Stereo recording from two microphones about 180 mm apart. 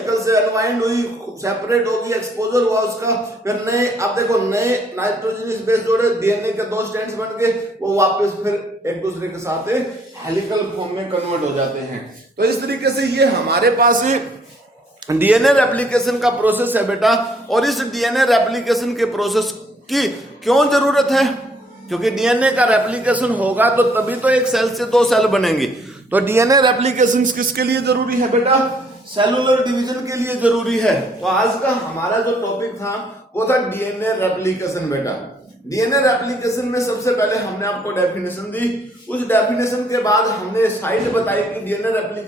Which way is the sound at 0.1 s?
15° right (ahead or behind).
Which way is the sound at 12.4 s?
65° right (ahead or behind).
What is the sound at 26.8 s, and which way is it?
A man's voice, 40° right (ahead or behind).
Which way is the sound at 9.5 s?
15° right (ahead or behind).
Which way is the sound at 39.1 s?
10° left (ahead or behind).